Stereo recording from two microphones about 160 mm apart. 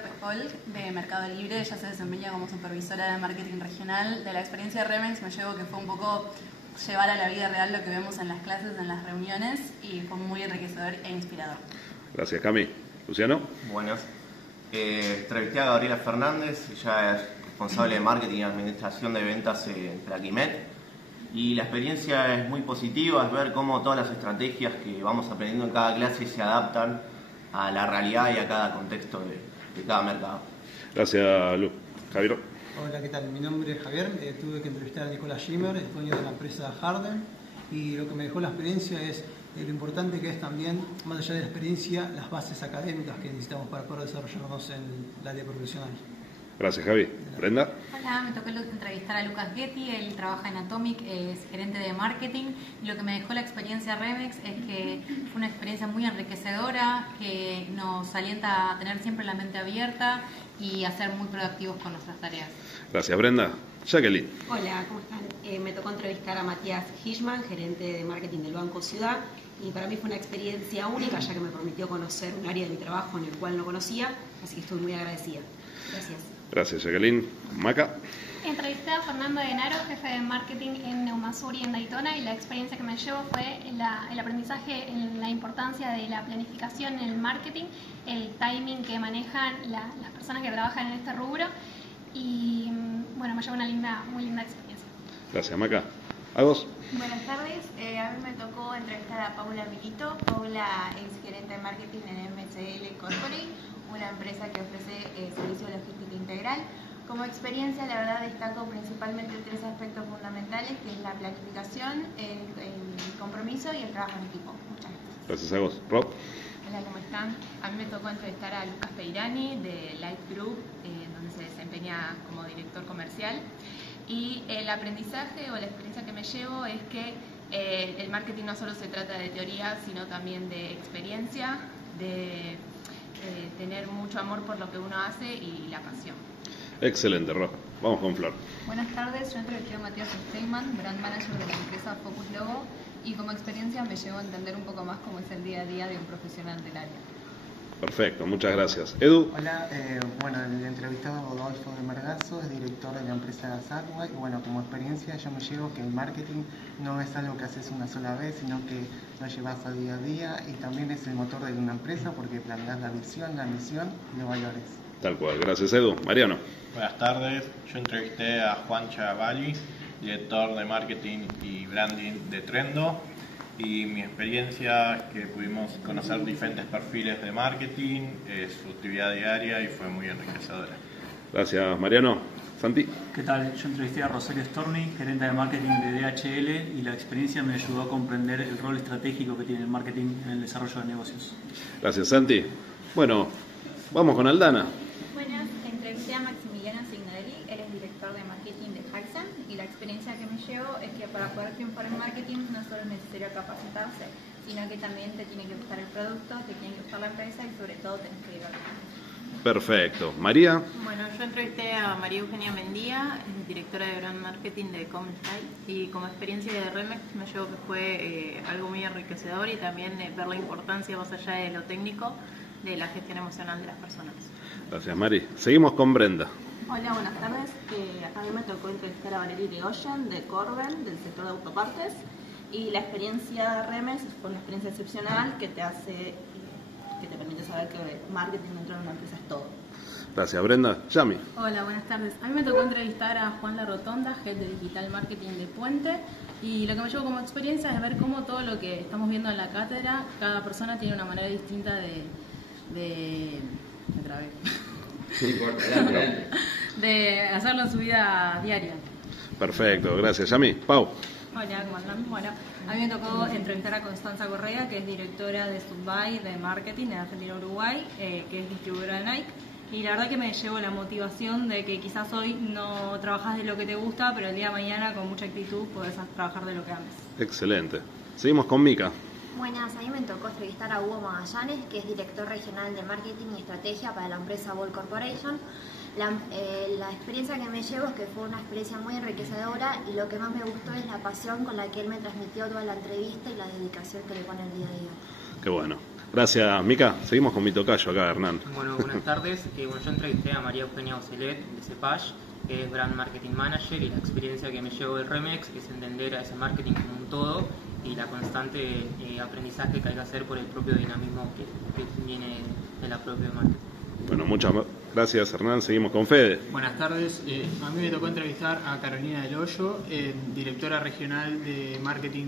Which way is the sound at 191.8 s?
Centre (ahead or behind).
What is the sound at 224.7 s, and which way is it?
A woman's voice, 10° right (ahead or behind).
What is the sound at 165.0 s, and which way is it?
A man's voice, 5° left (ahead or behind).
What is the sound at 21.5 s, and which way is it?
A woman's voice, 10° right (ahead or behind).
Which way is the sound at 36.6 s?
5° right (ahead or behind).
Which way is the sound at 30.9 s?
5° left (ahead or behind).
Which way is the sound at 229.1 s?
20° right (ahead or behind).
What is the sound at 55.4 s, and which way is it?
Speech, 5° right (ahead or behind).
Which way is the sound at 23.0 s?
5° right (ahead or behind).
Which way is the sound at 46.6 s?
Centre (ahead or behind).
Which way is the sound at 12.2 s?
5° right (ahead or behind).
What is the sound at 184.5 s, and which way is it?
A man's voice, 5° right (ahead or behind).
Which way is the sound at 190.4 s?
10° right (ahead or behind).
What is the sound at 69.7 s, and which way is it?
A woman's voice, centre (ahead or behind).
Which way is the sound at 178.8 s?
5° right (ahead or behind).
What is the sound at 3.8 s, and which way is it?
A woman's voice, 10° right (ahead or behind).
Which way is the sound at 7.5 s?
10° right (ahead or behind).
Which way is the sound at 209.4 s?
Centre (ahead or behind).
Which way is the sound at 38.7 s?
10° right (ahead or behind).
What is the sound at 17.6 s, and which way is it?
A man's voice, 5° right (ahead or behind).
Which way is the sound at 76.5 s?
5° right (ahead or behind).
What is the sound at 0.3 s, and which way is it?
A woman's voice, 10° right (ahead or behind).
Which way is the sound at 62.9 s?
Centre (ahead or behind).